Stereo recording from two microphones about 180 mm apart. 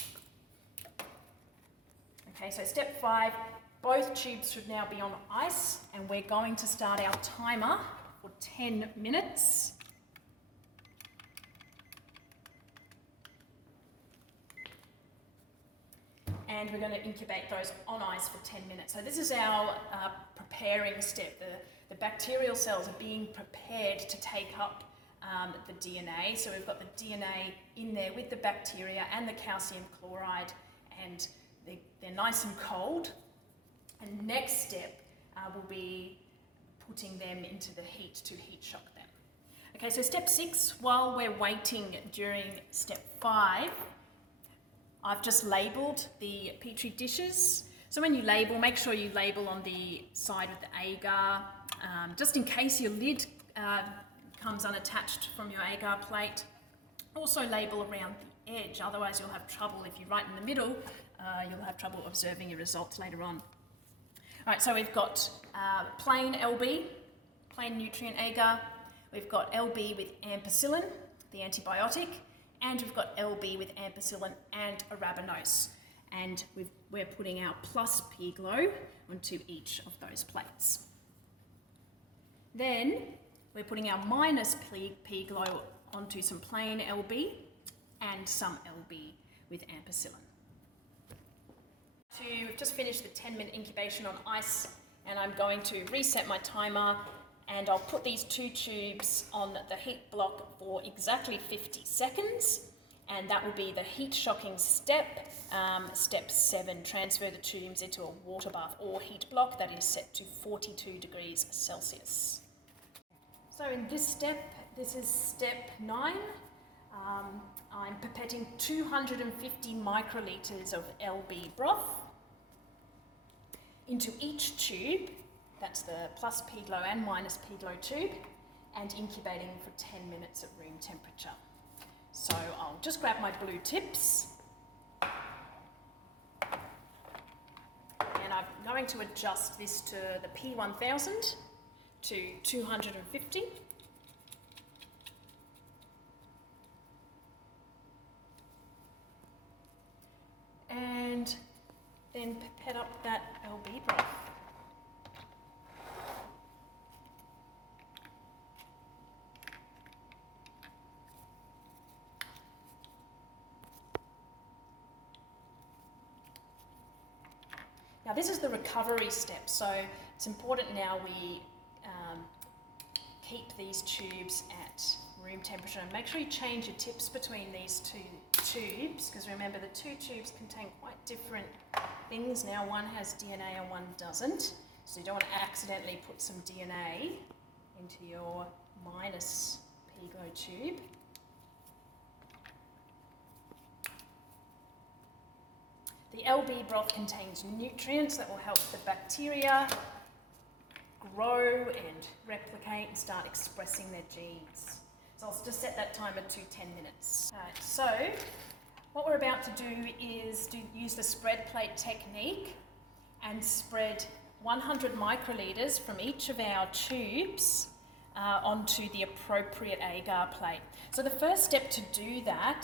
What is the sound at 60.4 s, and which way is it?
A woman's voice, 50° left (ahead or behind).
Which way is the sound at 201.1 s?
10° left (ahead or behind).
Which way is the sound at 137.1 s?
35° right (ahead or behind).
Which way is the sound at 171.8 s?
20° left (ahead or behind).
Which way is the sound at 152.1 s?
20° left (ahead or behind).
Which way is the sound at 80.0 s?
55° left (ahead or behind).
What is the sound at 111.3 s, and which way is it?
Speech, 30° left (ahead or behind).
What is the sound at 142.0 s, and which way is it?
A woman's voice, 35° left (ahead or behind).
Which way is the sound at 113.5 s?
30° left (ahead or behind).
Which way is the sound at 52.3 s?
55° left (ahead or behind).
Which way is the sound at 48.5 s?
55° left (ahead or behind).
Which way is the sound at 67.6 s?
40° left (ahead or behind).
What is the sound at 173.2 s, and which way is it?
A woman's voice, 20° left (ahead or behind).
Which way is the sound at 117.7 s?
25° left (ahead or behind).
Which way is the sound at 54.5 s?
40° left (ahead or behind).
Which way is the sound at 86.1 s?
55° left (ahead or behind).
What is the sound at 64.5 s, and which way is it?
A woman's voice, 40° left (ahead or behind).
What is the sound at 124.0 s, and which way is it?
A woman's voice, 35° left (ahead or behind).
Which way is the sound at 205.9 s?
10° left (ahead or behind).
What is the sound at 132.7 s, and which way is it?
A woman's voice, 25° left (ahead or behind).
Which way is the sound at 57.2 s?
35° left (ahead or behind).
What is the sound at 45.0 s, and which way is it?
A woman's voice, 35° left (ahead or behind).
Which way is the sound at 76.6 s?
50° left (ahead or behind).